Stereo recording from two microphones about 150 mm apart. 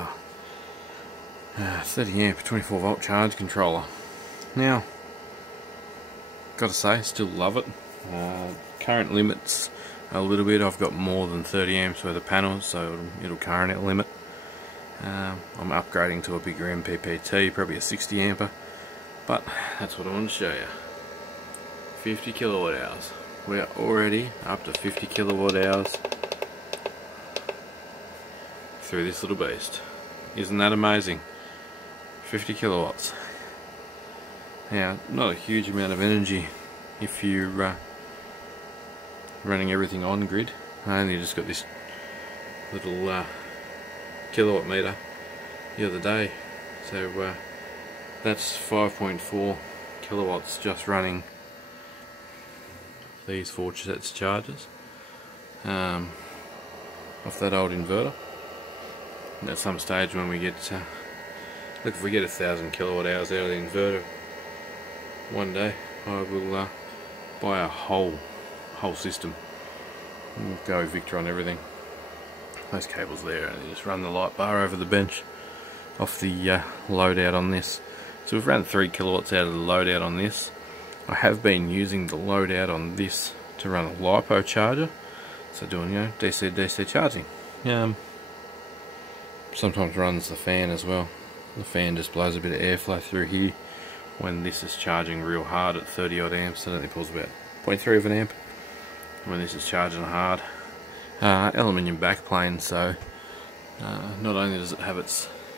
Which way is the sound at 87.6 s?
35° right (ahead or behind).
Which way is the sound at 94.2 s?
10° right (ahead or behind).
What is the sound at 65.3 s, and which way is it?
Speech, centre (ahead or behind).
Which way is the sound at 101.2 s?
25° right (ahead or behind).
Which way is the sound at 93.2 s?
20° right (ahead or behind).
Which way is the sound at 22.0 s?
10° right (ahead or behind).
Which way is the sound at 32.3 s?
10° right (ahead or behind).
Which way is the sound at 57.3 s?
20° right (ahead or behind).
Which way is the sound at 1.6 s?
30° right (ahead or behind).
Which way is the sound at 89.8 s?
25° right (ahead or behind).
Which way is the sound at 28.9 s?
5° right (ahead or behind).